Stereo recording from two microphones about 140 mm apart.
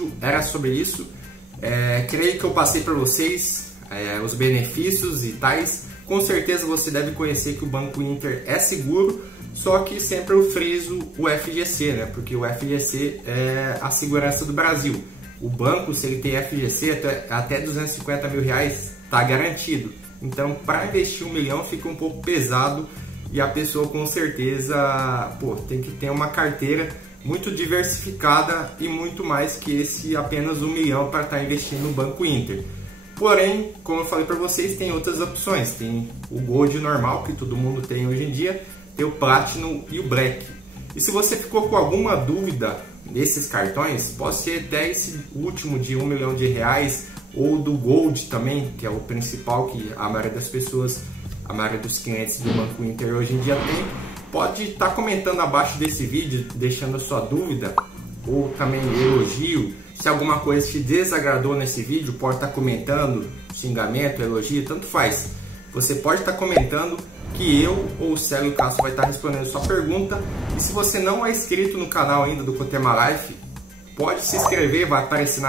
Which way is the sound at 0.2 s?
10° left (ahead or behind).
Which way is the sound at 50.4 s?
15° right (ahead or behind).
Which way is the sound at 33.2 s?
15° left (ahead or behind).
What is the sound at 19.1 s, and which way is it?
Speech, 15° left (ahead or behind).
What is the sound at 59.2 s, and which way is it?
Speech, 15° left (ahead or behind).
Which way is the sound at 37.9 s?
15° left (ahead or behind).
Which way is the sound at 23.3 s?
15° left (ahead or behind).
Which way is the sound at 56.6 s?
15° left (ahead or behind).